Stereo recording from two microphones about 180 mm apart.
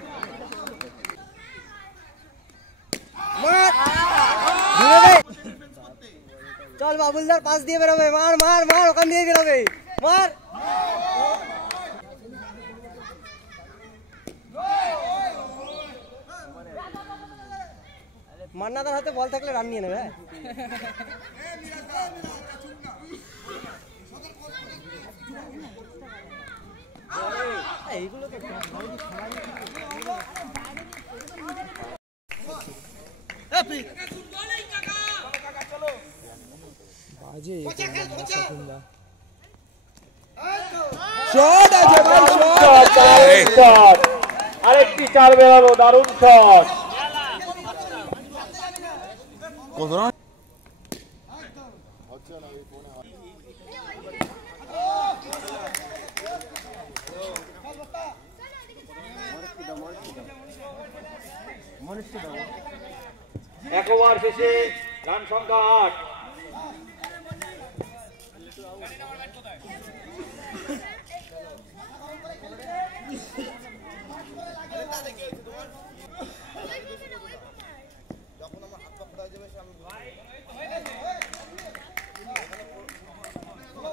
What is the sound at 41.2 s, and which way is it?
Chop, 40° right (ahead or behind).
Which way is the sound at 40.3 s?
75° left (ahead or behind).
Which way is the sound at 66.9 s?
45° left (ahead or behind).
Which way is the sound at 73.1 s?
45° right (ahead or behind).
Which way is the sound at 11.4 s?
60° left (ahead or behind).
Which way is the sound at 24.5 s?
65° left (ahead or behind).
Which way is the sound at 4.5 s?
30° right (ahead or behind).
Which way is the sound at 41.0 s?
25° right (ahead or behind).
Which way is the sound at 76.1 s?
40° left (ahead or behind).